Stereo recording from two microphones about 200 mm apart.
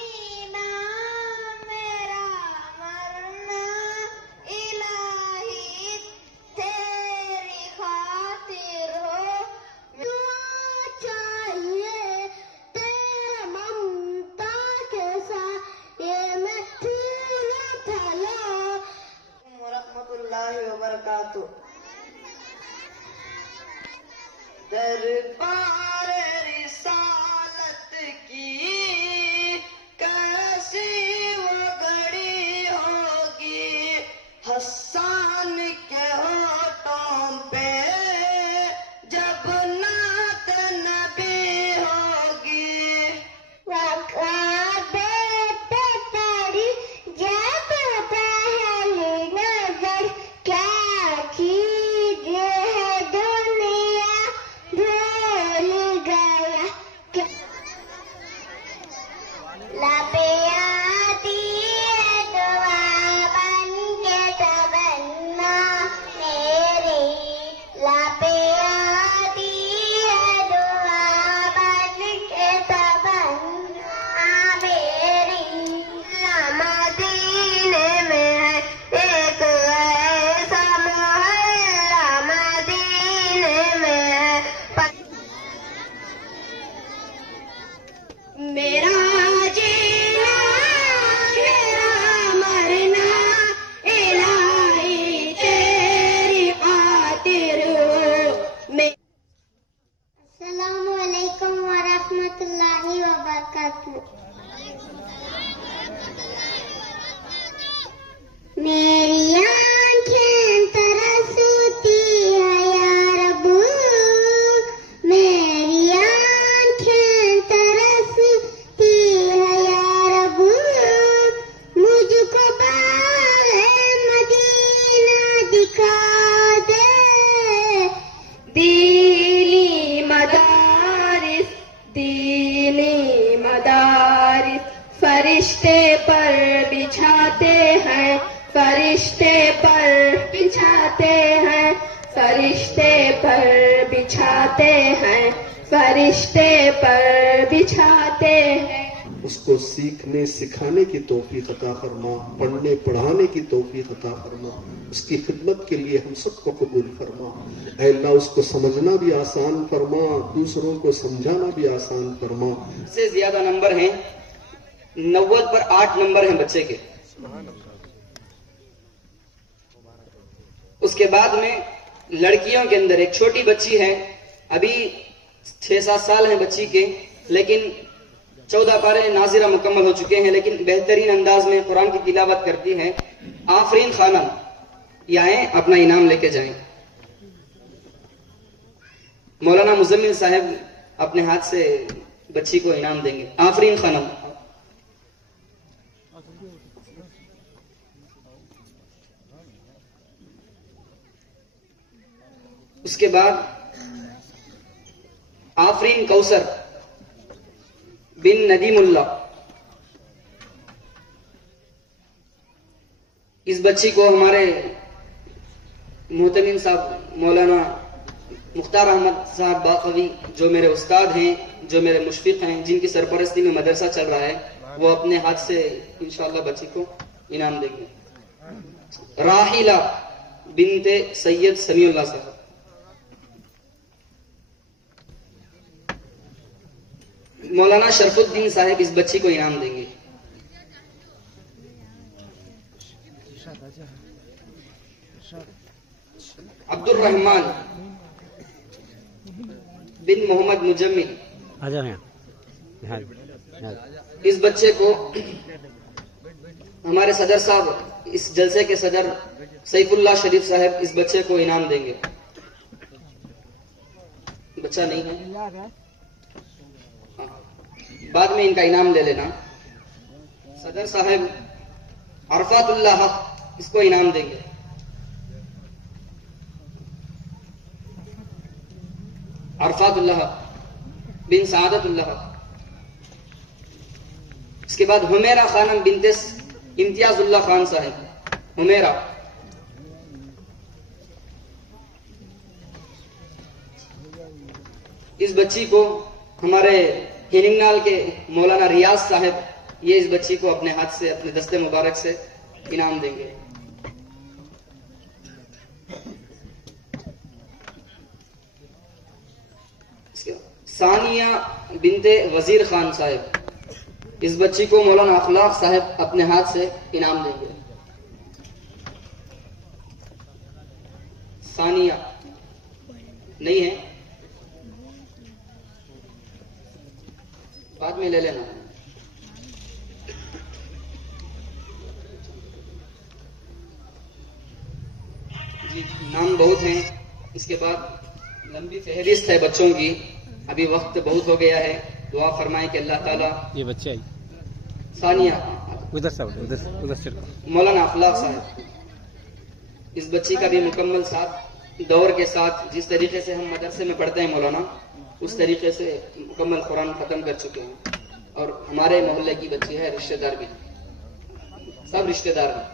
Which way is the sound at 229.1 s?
55° right (ahead or behind).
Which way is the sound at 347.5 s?
55° right (ahead or behind).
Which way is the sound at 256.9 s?
40° left (ahead or behind).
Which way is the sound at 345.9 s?
15° right (ahead or behind).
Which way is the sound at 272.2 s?
60° right (ahead or behind).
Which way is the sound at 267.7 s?
55° right (ahead or behind).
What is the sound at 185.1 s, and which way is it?
Speech, 60° right (ahead or behind).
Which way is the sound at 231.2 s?
55° right (ahead or behind).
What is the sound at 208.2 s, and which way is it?
A man's voice, 50° right (ahead or behind).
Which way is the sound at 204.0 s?
55° right (ahead or behind).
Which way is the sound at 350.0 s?
55° right (ahead or behind).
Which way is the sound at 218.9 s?
60° right (ahead or behind).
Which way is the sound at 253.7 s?
55° right (ahead or behind).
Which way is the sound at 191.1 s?
60° right (ahead or behind).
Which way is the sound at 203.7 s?
60° right (ahead or behind).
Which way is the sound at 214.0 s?
60° right (ahead or behind).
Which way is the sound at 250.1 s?
50° right (ahead or behind).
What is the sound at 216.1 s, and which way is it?
Speech, 55° right (ahead or behind).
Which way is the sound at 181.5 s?
60° right (ahead or behind).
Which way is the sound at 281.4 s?
50° right (ahead or behind).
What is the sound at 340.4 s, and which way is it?
A man's voice, 50° right (ahead or behind).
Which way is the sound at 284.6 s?
50° right (ahead or behind).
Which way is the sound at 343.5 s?
25° right (ahead or behind).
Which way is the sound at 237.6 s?
55° right (ahead or behind).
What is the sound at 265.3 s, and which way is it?
Speech, 30° right (ahead or behind).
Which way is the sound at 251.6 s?
10° right (ahead or behind).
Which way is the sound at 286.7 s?
55° right (ahead or behind).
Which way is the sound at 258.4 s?
60° right (ahead or behind).